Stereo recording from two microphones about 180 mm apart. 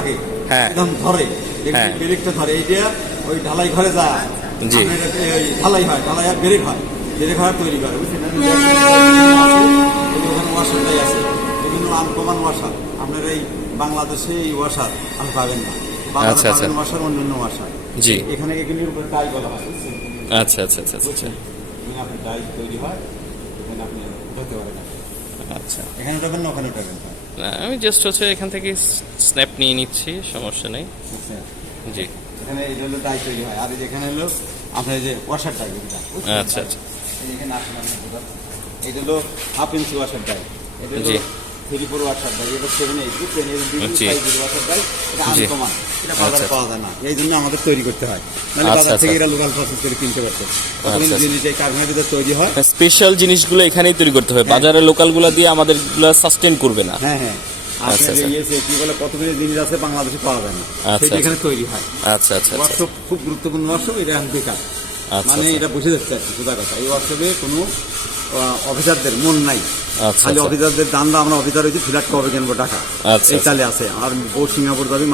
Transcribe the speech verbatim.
থাকে হ্যাঁ ধরে ব্রেকটা ধরে এইটা ওই ঢালাই ঘরে যায় জি ঢালাই হয় ঢালাই আর ব্রেক হয় ব্রেক হয় তৈরি করে বুঝছেন ওখানে ওয়াশারটাই আছে বিভিন্ন আনকমন ওয়াশার আপনার এই বাংলাদেশে এই ওয়াশার আপনি পাবেন না আচ্ছা আচ্ছা ওয়াশার অন্যান্য ওয়াশার জি এখানে এগুলির উপর ডাই বলা হয় আচ্ছা আচ্ছা আচ্ছা আচ্ছা আপনি ডাই তৈরি হয় এখানে আপনি ধরতে পারেন আচ্ছা এখানে উঠাবেন না ওখানে উঠাবেন না আমি জাস্ট হচ্ছে এখান থেকে স্ন্যাপ নিয়ে নিচ্ছি সমস্যা নেই আচ্ছা জি এখানে এই হলো ডাই তৈরি হয় আর এখানে হলো আপনার এই যে ওয়াশার ডাই আচ্ছা আচ্ছা এখানে আসেন আপনি এটা হলো হাফ ইঞ্চি ওয়াশার ডাই এটা হলো থ্রি ফোর ওয়াশার ডাই এটা সেভেন এইট টেন এর বিভিন্ন সাইজের ওয়াশার ডাই এটা আনকমন এটা বাজারে পাওয়া যায় না এই জন্য আমাদের তৈরি করতে হয় মানে বাজার থেকে এরা লোকাল প্রসেস করে কিনতে পারতে তখন জিনিস এই কারখানাতে তৈরি হয় স্পেশাল জিনিসগুলো এখানেই তৈরি করতে হয় বাজারে লোকালগুলো দিয়ে আমাদেরগুলো সাস্টেইন করবে না হ্যাঁ হ্যাঁ আচ্ছা আচ্ছা এই কি বলে কতগুলো জিনিস আছে বাংলাদেশে পাওয়া যায় না সেটা এখানে তৈরি হয় আচ্ছা আচ্ছা ওয়ার্কশপ খুব গুরুত্বপূর্ণ ওয়ার্কশপ এটা এখন বেকার মানে এটা বুঝে যাচ্ছে সোজা কথা এই ওয়ার্কশপে কোনো অফিসারদের মন নাই খালি অফিসারদের দান্দা আমরা অফিসার হয়েছি ফ্ল্যাট কবে কিনবো টাকা এই চালে আছে আর বউ সিঙ্গাপুর যাবি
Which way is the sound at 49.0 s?
50° right (ahead or behind).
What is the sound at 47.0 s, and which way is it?
Speech, 50° right (ahead or behind).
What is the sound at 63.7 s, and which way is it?
A man's voice, 25° right (ahead or behind).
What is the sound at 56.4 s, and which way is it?
A man's voice, 25° right (ahead or behind).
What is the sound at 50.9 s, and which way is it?
A man's voice, 25° right (ahead or behind).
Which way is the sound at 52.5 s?
20° right (ahead or behind).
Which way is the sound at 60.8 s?
25° right (ahead or behind).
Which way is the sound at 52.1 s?
40° right (ahead or behind).